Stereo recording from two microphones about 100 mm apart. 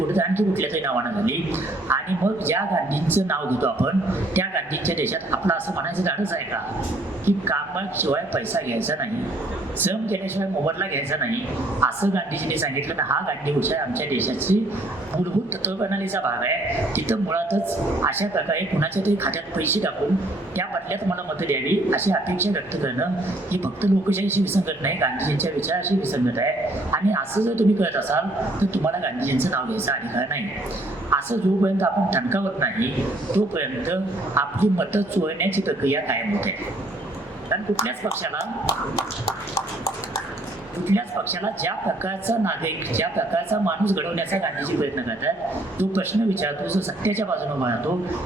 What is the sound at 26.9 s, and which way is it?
A man's voice, 20° right (ahead or behind).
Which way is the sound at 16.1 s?
25° right (ahead or behind).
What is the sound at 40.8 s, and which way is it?
Speech, 20° right (ahead or behind).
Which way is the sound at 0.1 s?
20° right (ahead or behind).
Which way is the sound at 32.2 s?
25° right (ahead or behind).